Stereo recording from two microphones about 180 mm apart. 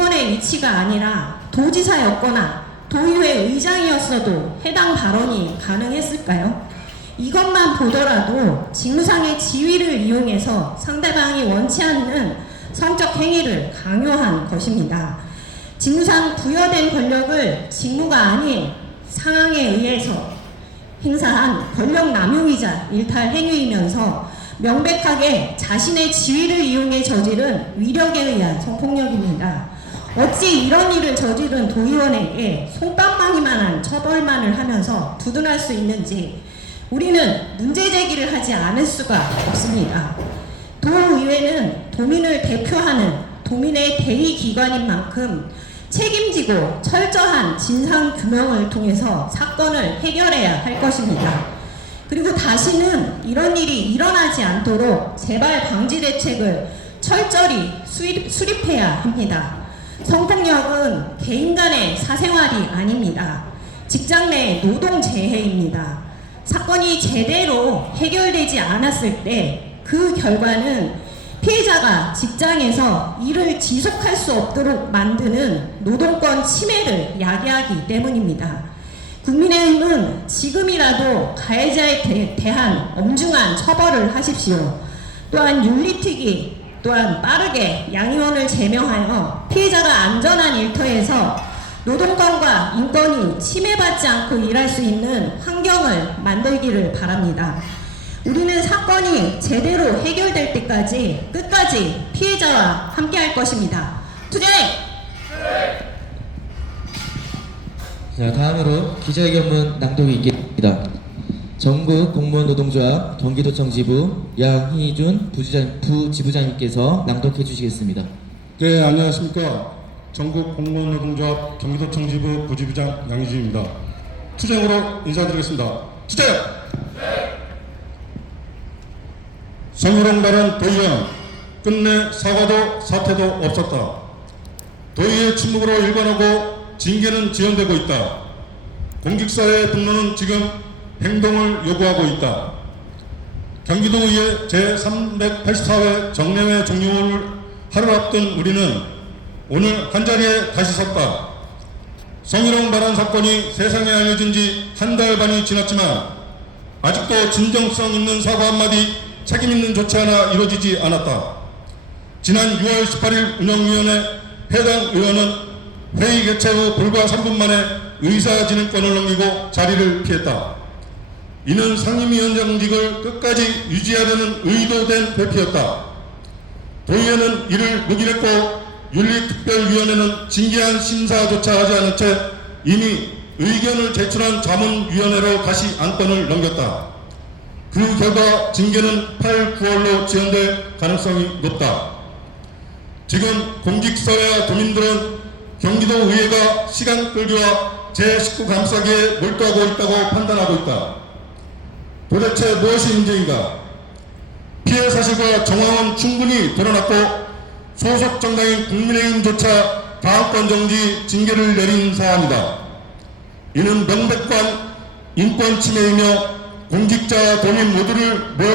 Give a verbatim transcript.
의원의 위치가 아니라 도지사였거나 도의회 의장이었어도 해당 발언이 가능했을까요? 이것만 보더라도 직무상의 지위를 이용해서 상대방이 원치 않는 성적 행위를 강요한 것입니다. 직무상 부여된 권력을 직무가 아닌 상황에 의해서 행사한 권력 남용이자 일탈 행위이면서 명백하게 자신의 지위를 이용해 저지른 위력에 의한 성폭력입니다. 어찌 이런 일을 저지른 도의원에게 손방망이만한 처벌만을 하면서 두둔할 수 있는지 우리는 문제 제기를 하지 않을 수가 없습니다. 도의회는 도민을 대표하는 도민의 대의기관인 만큼 책임지고 철저한 진상규명을 통해서 사건을 해결해야 할 것입니다. 그리고 다시는 이런 일이 일어나지 않도록 재발 방지 대책을 철저히 수립, 수립해야 합니다. 성폭력은 개인 간의 사생활이 아닙니다. 직장 내 노동재해입니다. 사건이 제대로 해결되지 않았을 때 그 결과는 피해자가 직장에서 일을 지속할 수 없도록 만드는 노동권 침해를 야기하기 때문입니다. 국민의힘은 지금이라도 가해자에 대, 대한 엄중한 처벌을 하십시오. 또한 윤리특위, 또한 빠르게 양의원을 제명하여 피해자가 안전한 일터에서 노동권과 인권이 침해받지 않고 일할 수 있는 환경을 만들기를 바랍니다. 우리는 사건이 제대로 해결될 때까지 끝까지 피해자와 함께할 것입니다. 투쟁! 자, 다음으로 기자회견문 낭독이 있겠습니다. 전국 공무원 노동조합 경기도청 지부 양희준 부지장, 부지부장님께서 낭독해 주시겠습니다. 네, 안녕하십니까. 전국 공무원 노동조합 경기도청 지부 부지부장 양희준입니다. 투쟁으로 인사드리겠습니다. 투쟁! 네. 성희롱 발언 도의원, 끝내 사과도 사퇴도 없었다. 도의회 침묵으로 일관하고 징계는 지연되고 있다. 공직사회 분노는 지금 행동을 요구하고 있다. 경기도의회 제삼백팔십사 회 정례회 종료를 하루 앞둔 우리는 오늘 한자리에 다시 섰다. 성희롱 발언 사건이 세상에 알려진 지 한 달 반이 지났지만 아직도 진정성 있는 사과 한마디 책임 있는 조치 하나 이루어지지 않았다. 지난 유월 십팔일 운영위원회 해당 의원은 회의 개최 후 불과 삼 분 만에 의사진행권을 넘기고 자리를 피했다. 이는 상임위원장직을 끝까지 유지하려는 의도된 회피였다. 도의회는 이를 묵인했고 윤리특별위원회는 징계한 심사조차 하지 않은 채 이미 의견을 제출한 자문위원회로 다시 안건을 넘겼다. 그 결과 징계는 팔, 구월로 지연될 가능성이 높다. 지금 공직사회와 도민들은 경기도의회가 시간 끌기와 제식구 감싸기에 몰두하고 있다고 판단하고 있다. 도대체 무엇이 문제인가? 피해 사실과 정황은 충분히 드러났고 소속 정당인 국민의힘조차 당권 정지 징계를 내린 사안이다. 이는 명백한 인권 침해이며 공직자와 도민 모두를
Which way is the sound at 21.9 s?
55° right (ahead or behind).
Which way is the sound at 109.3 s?
60° right (ahead or behind).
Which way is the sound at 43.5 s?
55° right (ahead or behind).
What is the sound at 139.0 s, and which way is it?
A man's voice, 55° right (ahead or behind).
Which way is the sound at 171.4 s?
55° right (ahead or behind).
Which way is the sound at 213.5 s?
55° right (ahead or behind).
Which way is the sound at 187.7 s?
55° right (ahead or behind).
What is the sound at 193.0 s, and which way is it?
A man's voice, 55° right (ahead or behind).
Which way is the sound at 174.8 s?
55° right (ahead or behind).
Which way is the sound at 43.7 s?
55° right (ahead or behind).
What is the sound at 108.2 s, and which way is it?
A woman's voice, 65° right (ahead or behind).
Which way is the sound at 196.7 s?
55° right (ahead or behind).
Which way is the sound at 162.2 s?
55° right (ahead or behind).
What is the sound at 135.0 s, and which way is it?
A man's voice, 55° right (ahead or behind).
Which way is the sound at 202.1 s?
55° right (ahead or behind).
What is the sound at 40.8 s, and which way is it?
A woman's voice, 55° right (ahead or behind).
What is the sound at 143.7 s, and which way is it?
A man's voice, 50° right (ahead or behind).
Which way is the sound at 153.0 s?
50° right (ahead or behind).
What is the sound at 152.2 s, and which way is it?
A man's voice, 50° right (ahead or behind).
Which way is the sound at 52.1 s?
55° right (ahead or behind).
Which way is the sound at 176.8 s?
55° right (ahead or behind).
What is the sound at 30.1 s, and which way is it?
A woman's voice, 55° right (ahead or behind).